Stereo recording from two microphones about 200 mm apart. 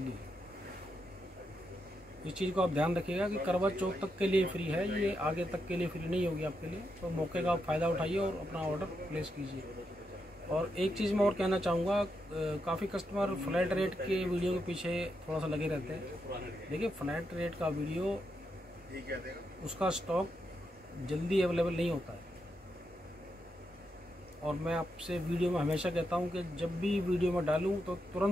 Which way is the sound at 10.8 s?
Centre (ahead or behind).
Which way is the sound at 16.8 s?
5° right (ahead or behind).